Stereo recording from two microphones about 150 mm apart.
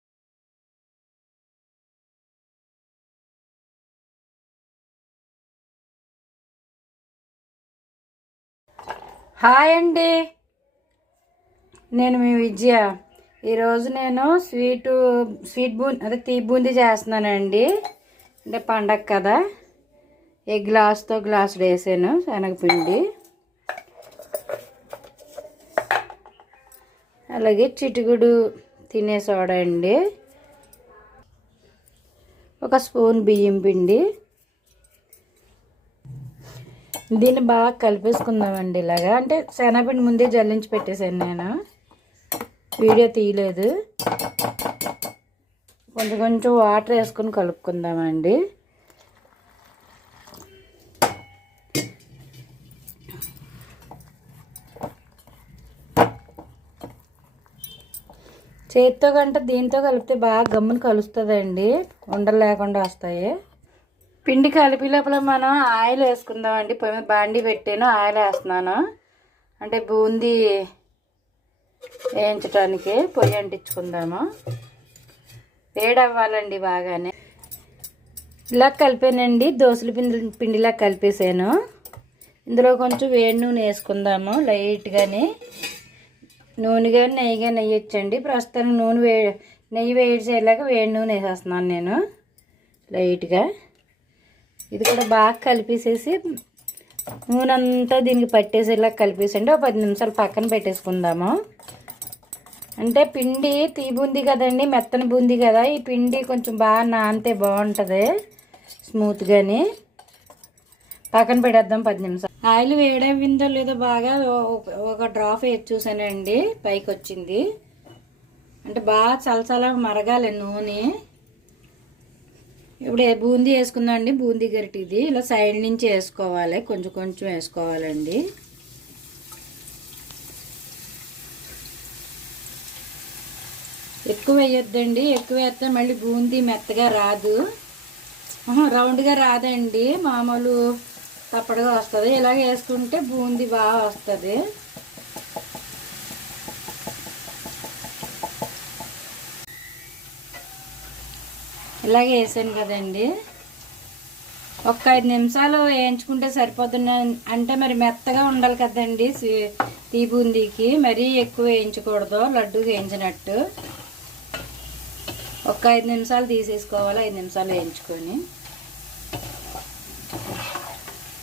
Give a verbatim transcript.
Hi అండి, నేను మీ విజయ. ఈరోజు నేను స్వీటు స్వీట్ బూ అదే తీ బూందీ చేస్తున్నానండి. అంటే పండగ కదా, ఏ గ్లాస్తో గ్లాస్ వేసాను శనగపిండి, అలాగే చిటికుడు తినే సోడా అండి, ఒక స్పూన్ బియ్యం పిండి. దీన్ని బాగా కలిపేసుకుందామండి. ఇలాగా అంటే శనగపిండి ముందే జల్లించి పెట్టేశాను, నేను వీడియో తీయలేదు. కొంచెం కొంచెం వాటర్ వేసుకొని కలుపుకుందామండి. చేతితో కంటే దీంతో కలిపితే బాగా గమ్మున కలుస్తుందండి, ఉండలు లేకుండా వస్తాయి. పిండి కలిపి లోపల మనం ఆయిల్ వేసుకుందామండి. పొయ్యి మీద బాండి పెట్టాను, ఆయిల్ వేస్తున్నాను. అంటే బూందీ వేయించడానికి పొయ్యి అంటించుకుందాము. వేడి అవ్వాలండి బాగానే. ఇలా కలిపానండి, దోసల పిండి పిండిలా కలిపేసాను. ఇందులో కొంచెం వేడి నూనె వేసుకుందాము లైట్గాని. నూనె కానీ నెయ్యి కానీ వేయచ్చండి. ప్రస్తుతానికి నూనె వే నెయ్యి వేడి చేయలేక వేడి నూనె వేసేస్తున్నాను నేను లైట్గా. ఇది కూడా బాగా కలిపేసేసి నూనె అంతా దీనికి పట్టేసేలా కలిపేసండి. ఒక పది నిమిషాలు పక్కన పెట్టేసుకుందాము. అంటే పిండి తీ బూందీ కదండి, మెత్తని బూందీ కదా, ఈ పిండి కొంచెం బాగా నానితే బాగుంటుంది స్మూత్గాని. పక్కన పెట్టేద్దాం పది నిమిషాలు. ఆయిల్ వేడవిందో లేదో బాగా ఒక డ్రాప్ వేసి చూసానండి, పైకి వచ్చింది. అంటే బాగా చలచల మరగాలి నూనె. ఇప్పుడు బూందీ వేసుకుందాం అండి. బూందీ గరిటె ఇది ఇలా సైడ్ నుంచి వేసుకోవాలి, కొంచెం కొంచెం వేసుకోవాలండి. ఎక్కువ వేయొద్దండి, ఎక్కువ వేస్తే మళ్ళీ బూందీ మెత్తగా రాదు, రౌండ్గా రాదండి, మామూలు తప్పడుగా వస్తుంది. ఇలాగ వేసుకుంటే బూందీ బాగా వస్తుంది. ఇలాగే వేసాను కదండి. ఒక ఐదు నిమిషాలు వేయించుకుంటే సరిపోతుంది. అంటే మరి మెత్తగా ఉండాలి కదండి తీ బూందీకి, మరీ ఎక్కువ వేయించకూడదు, లడ్డు వేయించినట్టు. ఒక ఐదు నిమిషాలు తీసేసుకోవాలి, ఐదు నిమిషాలు వేయించుకొని.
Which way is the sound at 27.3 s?
10° right (ahead or behind).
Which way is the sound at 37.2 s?
25° right (ahead or behind).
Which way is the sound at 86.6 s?
45° right (ahead or behind).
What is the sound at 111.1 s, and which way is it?
Speech, 5° right (ahead or behind).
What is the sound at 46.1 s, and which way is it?
Speech, 15° right (ahead or behind).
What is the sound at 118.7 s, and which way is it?
Speech, 80° right.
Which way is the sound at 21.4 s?
5° right (ahead or behind).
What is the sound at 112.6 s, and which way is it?
Speech, 90° right.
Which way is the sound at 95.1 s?
15° right (ahead or behind).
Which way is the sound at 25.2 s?
15° right (ahead or behind).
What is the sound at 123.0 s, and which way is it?
Speech, 90° right.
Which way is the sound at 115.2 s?
90° right.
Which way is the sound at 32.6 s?
5° right (ahead or behind).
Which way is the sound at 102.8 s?
10° right (ahead or behind).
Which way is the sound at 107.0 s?
10° right (ahead or behind).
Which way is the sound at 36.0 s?
Centre (ahead or behind).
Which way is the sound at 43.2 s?
25° right (ahead or behind).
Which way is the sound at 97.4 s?
15° right (ahead or behind).